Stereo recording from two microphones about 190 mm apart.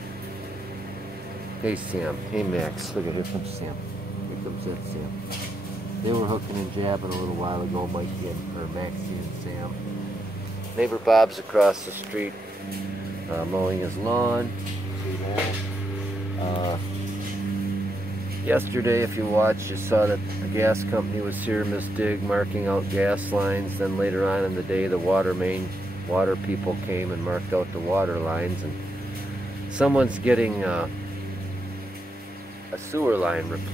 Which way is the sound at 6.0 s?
30° right (ahead or behind).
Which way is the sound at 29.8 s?
5° right (ahead or behind).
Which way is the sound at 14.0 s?
15° right (ahead or behind).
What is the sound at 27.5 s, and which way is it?
Speech, 10° right (ahead or behind).